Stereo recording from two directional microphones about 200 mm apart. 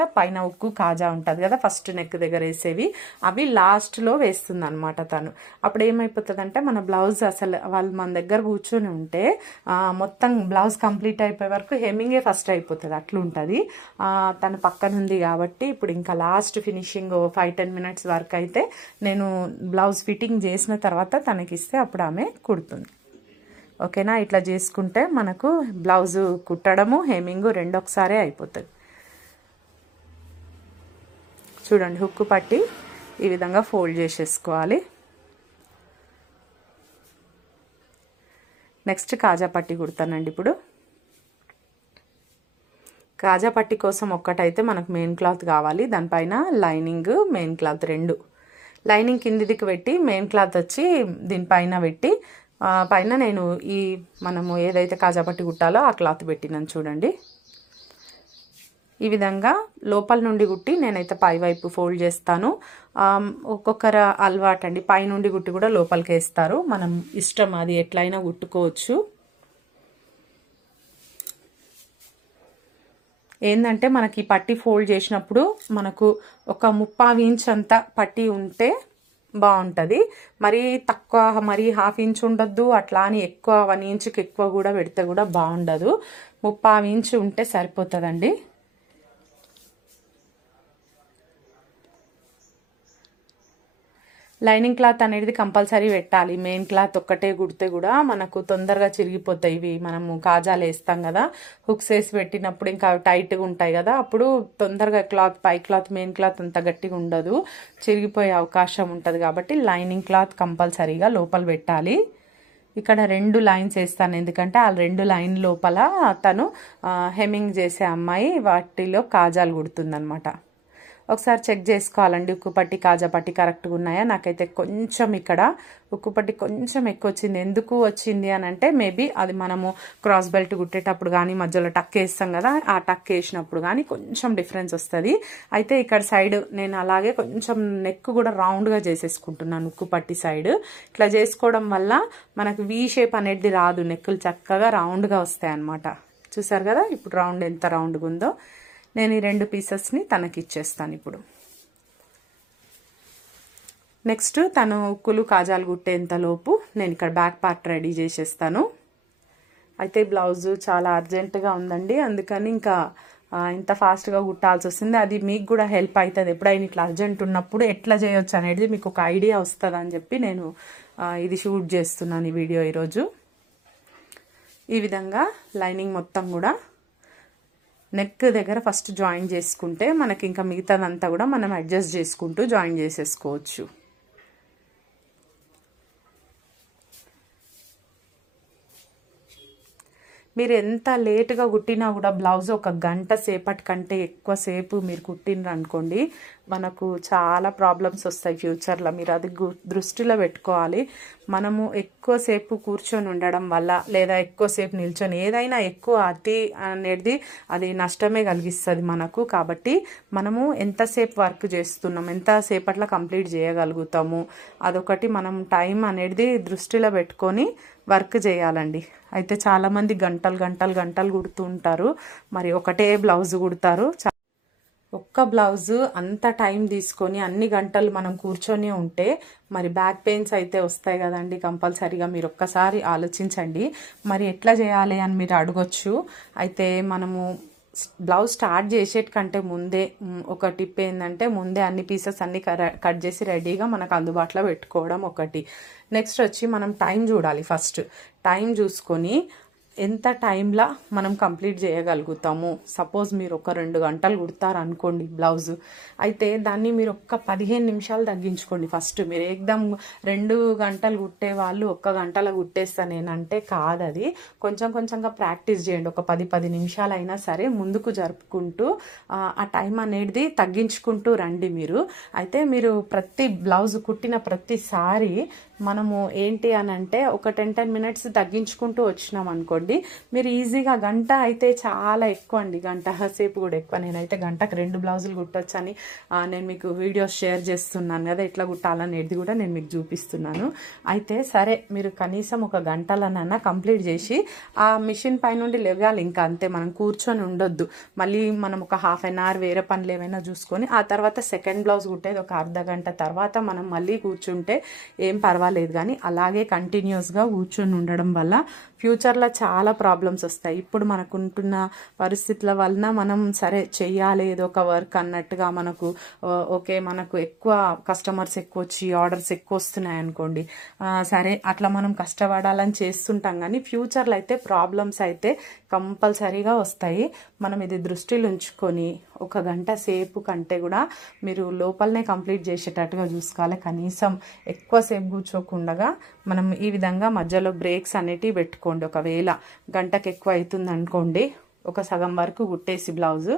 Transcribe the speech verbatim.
పైన ఉక్కు కాజా ఉంటుంది కదా ఫస్ట్ నెక్ దగ్గర వేసేవి, అవి లాస్ట్లో వేస్తుంది అనమాట తను. అప్పుడు ఏమైపోతుందంటే మన బ్లౌజ్ అసలు వాళ్ళు మన దగ్గర కూర్చొని ఉంటే మొత్తం బ్లౌజ్ కంప్లీట్ అయిపోయే వరకు హెమ్మింగే ఫస్ట్ అయిపోతుంది, అట్లుంటుంది. తను పక్కన ఉంది కాబట్టి ఇప్పుడు ఇంకా last finishing five ten minutes వరకు అయితే నేను బ్లౌజ్ ఫిట్టింగ్ చేసిన తర్వాత తనకిస్తే అప్పుడు ఆమె కుడుతుంది. ఓకేనా, ఇట్లా చేసుకుంటే మనకు బ్లౌజు కుట్టడము హెమ్మింగ్ రెండు ఒకసారి అయిపోతుంది. చూడండి, హుక్కు పట్టి ఈ విధంగా ఫోల్డ్ చేసేసుకోవాలి. నెక్స్ట్ కాజా పట్టి కుడతానండి. ఇప్పుడు కాజా పట్టి కోసం ఒక్కటైతే మనకు మెయిన్ క్లాత్ కావాలి, దానిపైన లైనింగ్ మెయిన్ క్లాత్ రెండు. లైనింగ్ కిందికి పెట్టి మెయిన్ క్లాత్ వచ్చి దీనిపైన పెట్టి పైన నేను ఈ మనము ఏదైతే కాజా పట్టి కుట్టాలో ఆ క్లాత్ పెట్టినాను చూడండి. ఈ విధంగా లోపల నుండి కుట్టి నేనైతే పై వైపు ఫోల్డ్ చేస్తాను. ఒక్కొక్కరు అలవాటు అండి, పై నుండి కుట్టి కూడా లోపలికి వేస్తారు, మనం ఇష్టం, అది ఎట్లయినా కుట్టుకోవచ్చు. ఏంటంటే మనకి పట్టి ఫోల్డ్ చేసినప్పుడు మనకు ఒక ముప్పావు ఇంచ్ అంతా పట్టి ఉంటే బాగుంటుంది. మరీ తక్కువ, మరీ హాఫ్ ఇంచ్ ఉండొద్దు, అట్లా అని ఎక్కువ వన్ ఇంచుకి ఎక్కువ కూడా పెడితే కూడా బాగుండదు. ముప్పావు ఇంచ్ ఉంటే సరిపోతుందండి. లైనింగ్ క్లాత్ అనేది కంపల్సరీ పెట్టాలి. మెయిన్ క్లాత్ ఒక్కటే కుడితే కూడా మనకు తొందరగా చిరిగిపోతాయి. ఇవి మనము కాజాలు వేస్తాం కదా, హుక్స్ వేసి పెట్టినప్పుడు ఇంకా టైట్గా ఉంటాయి కదా, అప్పుడు తొందరగా క్లాత్ పై క్లాత్ మెయిన్ క్లాత్ అంత గట్టిగా ఉండదు, చిరిగిపోయే అవకాశం ఉంటుంది. కాబట్టి లైనింగ్ క్లాత్ కంపల్సరీగా లోపల పెట్టాలి. ఇక్కడ రెండు లైన్స్ వేస్తాను, ఎందుకంటే ఆ రెండు లైన్ లోపల తను హెమ్మింగ్ చేసే అమ్మాయి వాటిలో కాజాలు కుడుతుందనమాట. ఒకసారి చెక్ చేసుకోవాలండి ఉక్కు పట్టి కాజా పట్టి కరెక్ట్గా ఉన్నాయా. నాకైతే కొంచెం ఇక్కడ ఉక్కు పట్టి కొంచెం ఎక్కువ వచ్చింది. ఎందుకు వచ్చింది అని అంటే మేబీ అది మనము క్రాస్ బెల్ట్ కుట్టేటప్పుడు కానీ మధ్యలో టక్ వేస్తాం కదా, ఆ టక్ వేసినప్పుడు కానీ కొంచెం డిఫరెన్స్ వస్తుంది. అయితే ఇక్కడ సైడ్ నేను అలాగే కొంచెం నెక్ కూడా రౌండ్గా చేసేసుకుంటున్నాను. ఉక్కు పట్టి సైడ్ ఇట్లా చేసుకోవడం వల్ల మనకు వీ షేప్ అనేది రాదు, నెక్కులు చక్కగా రౌండ్గా వస్తాయి అన్నమాట. చూసారు కదా ఇప్పుడు రౌండ్ ఎంత రౌండ్గా ఉందో. నేను ఈ రెండు పీసెస్ని తనకి ఇచ్చేస్తాను ఇప్పుడు. నెక్స్ట్ తను ఉక్కులు కాజాలు కుట్టేంతలోపు నేను ఇక్కడ బ్యాక్ పార్ట్ రెడీ చేసేస్తాను. అయితే బ్లౌజు చాలా అర్జెంటుగా ఉందండి, అందుకని ఇంకా ఇంత ఫాస్ట్గా కుట్టాల్సి వస్తుంది. అది మీకు కూడా హెల్ప్ అవుతుంది. ఎప్పుడైనా ఇట్లా అర్జెంట్ ఉన్నప్పుడు ఎట్లా చేయొచ్చు అనేది మీకు ఒక ఐడియా వస్తుంది అని చెప్పి నేను ఇది షూట్ చేస్తున్నాను ఈ వీడియో ఈరోజు. ఈ విధంగా లైనింగ్ మొత్తం కూడా నెక్ దగ్గర ఫస్ట్ జాయిన్ చేసుకుంటే మనకి ఇంకా మిగతాదంతా కూడా మనం అడ్జస్ట్ చేసుకుంటూ జాయిన్ చేసేసుకోవచ్చు. మీరు ఎంత లేట్గా కుట్టినా కూడా బ్లౌజ్ ఒక గంట సేపటి కంటే ఎక్కువసేపు మీరు కుట్టినారు అనుకోండి, మనకు చాలా ప్రాబ్లమ్స్ వస్తాయి ఫ్యూచర్లో. మీరు అది దృష్టిలో పెట్టుకోవాలి. మనము ఎక్కువసేపు కూర్చొని ఉండడం వల్ల లేదా ఎక్కువసేపు నిల్చొని ఏదైనా ఎక్కువ అతి అనేది అది నష్టమే కలిగిస్తుంది మనకు. కాబట్టి మనము ఎంతసేపు వర్క్ చేస్తున్నాం, ఎంతసేపట్లో కంప్లీట్ చేయగలుగుతాము, అదొకటి మనం టైం అనేది దృష్టిలో పెట్టుకొని వర్క్ చేయాలండి. అయితే చాలామంది గంటలు గంటలు గంటలు కుడుతూ ఉంటారు, మరి ఒకటే బ్లౌజ్ కుడతారు. ఒక్క బ్లౌజు అంత టైం తీసుకొని అన్ని గంటలు మనం కూర్చొని ఉంటే మరి బ్యాక్ పెయిన్స్ అయితే వస్తాయి కదండి. కంపల్సరీగా మీరు ఒక్కసారి ఆలోచించండి. మరి ఎట్లా చేయాలి అని మీరు అడగొచ్చు. అయితే మనము బ్లౌజ్ స్టార్ట్ చేసేటకంటే ముందే ఒక టిప్ ఏంటంటే, ముందే అన్ని పీసెస్ అన్ని కట్ చేసి రెడీగా మనకు అందుబాటులో పెట్టుకోవడం ఒకటి. నెక్స్ట్ వచ్చి మనం టైం చూడాలి. ఫస్ట్ టైం చూసుకొని ఎంత టైంలో మనం కంప్లీట్ చేయగలుగుతాము. సపోజ్ మీరు ఒక రెండు గంటలు కుడతారు అనుకోండి బ్లౌజు, అయితే దాన్ని మీరు ఒక్క పదిహేను నిమిషాలు తగ్గించుకోండి. ఫస్ట్ మీరు ఏకదం రెండు గంటలు కుట్టే వాళ్ళు ఒక్క గంటలో కుట్టేస్తా నేనంటే కాదు. అది కొంచెం కొంచెంగా ప్రాక్టీస్ చేయండి. ఒక పది పది నిమిషాలు అయినా సరే ముందుకు జరుపుకుంటూ ఆ టైం అనేది తగ్గించుకుంటూ రండి మీరు. అయితే మీరు ప్రతి బ్లౌజ్ కుట్టిన ప్రతిసారి మనము ఏంటి అని అంటే ఒక టెన్ టెన్ మినిట్స్ తగ్గించుకుంటూ వచ్చినాం అనుకోండి, మీరు ఈజీగా గంట అయితే చాలా ఎక్కువ అండి, గంట సేపు కూడా ఎక్కువ. నేనైతే గంటకు రెండు బ్లౌజులు కుట్టొచ్చని నేను మీకు వీడియోస్ షేర్ చేస్తున్నాను కదా, ఎట్లా కుట్టాలనేది కూడా నేను మీకు చూపిస్తున్నాను. అయితే సరే మీరు కనీసం ఒక గంటలనన్నా కంప్లీట్ చేసి ఆ మిషన్ పై నుండి లేగాలి. ఇంకా అంతే, మనం కూర్చొని ఉండొద్దు. మళ్ళీ మనం ఒక హాఫ్ అన్ అవర్ వేరే పనులు ఏమైనా చూసుకొని ఆ తర్వాత సెకండ్ బ్లౌజ్ కుట్టేది ఒక అర్ధ గంట తర్వాత మనం మళ్ళీ కూర్చుంటే ఏం పర్వాలేదు. కానీ అలాగే కంటిన్యూస్గా కూర్చొని ఉండడం వల్ల ఫ్యూచర్లో చాలా ప్రాబ్లమ్స్ వస్తాయి. ఇప్పుడు మనకుంటున్న పరిస్థితుల వలన మనం సరే చెయ్యాలి ఏదో ఒక వర్క్ అన్నట్టుగా మనకు ఓకే, మనకు ఎక్కువ కస్టమర్స్ ఎక్కువ వచ్చి ఆర్డర్స్ ఎక్కువ వస్తున్నాయి అనుకోండి, సరే అట్లా మనం కష్టపడాలని చేస్తుంటాం. కానీ ఫ్యూచర్లో అయితే ప్రాబ్లమ్స్ అయితే కంపల్సరీగా వస్తాయి. మనం ఇది దృష్టిలో ఉంచుకొని ఒక గంట సేపు కంటే కూడా మీరు లోపలనే కంప్లీట్ చేసేటట్టుగా చూసుకోవాలి. కనీసం ఎక్కువసేపు కూర్చోకుండా మనం ఈ విధంగా మధ్యలో బ్రేక్స్ అనేటివి పెట్టుకోండి. ఒకవేళ గంటకు ఎక్కువ అవుతుంది అనుకోండి, ఒక సగం వరకు కుట్టేసి బ్లౌజు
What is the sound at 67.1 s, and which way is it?
Speech, 30° right (ahead or behind).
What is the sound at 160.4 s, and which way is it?
A woman's voice, 15° right (ahead or behind).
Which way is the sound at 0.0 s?
10° right (ahead or behind).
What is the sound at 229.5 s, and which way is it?
A woman's voice, 20° right (ahead or behind).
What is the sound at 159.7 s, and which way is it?
A woman's voice, 10° right (ahead or behind).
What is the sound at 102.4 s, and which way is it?
Speech, 15° right (ahead or behind).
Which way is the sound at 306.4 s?
25° right (ahead or behind).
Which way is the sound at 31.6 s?
5° right (ahead or behind).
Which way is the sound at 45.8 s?
15° right (ahead or behind).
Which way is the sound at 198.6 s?
Centre (ahead or behind).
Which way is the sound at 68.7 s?
25° right (ahead or behind).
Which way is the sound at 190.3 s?
5° right (ahead or behind).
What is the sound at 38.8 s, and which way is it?
A woman's voice, 15° right (ahead or behind).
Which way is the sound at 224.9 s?
25° right (ahead or behind).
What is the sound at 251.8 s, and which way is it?
Speech, 25° right (ahead or behind).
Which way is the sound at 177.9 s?
15° right (ahead or behind).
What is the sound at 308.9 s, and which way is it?
A woman's voice, 20° right (ahead or behind).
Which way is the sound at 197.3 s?
5° right (ahead or behind).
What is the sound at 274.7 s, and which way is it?
A woman's voice, 20° right (ahead or behind).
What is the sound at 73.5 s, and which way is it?
Speech, 10° right (ahead or behind).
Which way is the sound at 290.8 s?
25° right (ahead or behind).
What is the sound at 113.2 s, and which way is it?
Speech, 15° right (ahead or behind).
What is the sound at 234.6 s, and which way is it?
A woman's voice, 20° right (ahead or behind).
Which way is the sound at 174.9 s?
15° right (ahead or behind).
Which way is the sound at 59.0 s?
10° right (ahead or behind).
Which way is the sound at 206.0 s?
15° right (ahead or behind).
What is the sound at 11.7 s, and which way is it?
A woman's voice, 15° right (ahead or behind).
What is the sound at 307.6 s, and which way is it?
A woman's voice, 65° right (ahead or behind).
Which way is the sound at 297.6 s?
15° right (ahead or behind).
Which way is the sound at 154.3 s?
15° right (ahead or behind).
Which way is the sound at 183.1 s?
15° right (ahead or behind).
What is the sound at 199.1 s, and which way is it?
A woman's voice, 20° right (ahead or behind).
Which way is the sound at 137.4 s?
10° right (ahead or behind).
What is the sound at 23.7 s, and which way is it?
A woman's voice, 10° right (ahead or behind).